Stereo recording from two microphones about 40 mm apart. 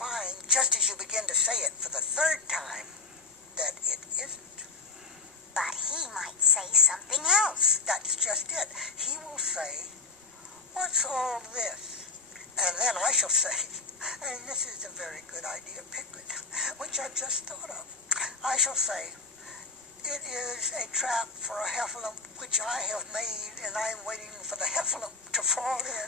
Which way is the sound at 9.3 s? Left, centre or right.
Centre.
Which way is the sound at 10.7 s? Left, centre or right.
Centre.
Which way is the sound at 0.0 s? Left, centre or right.
Centre.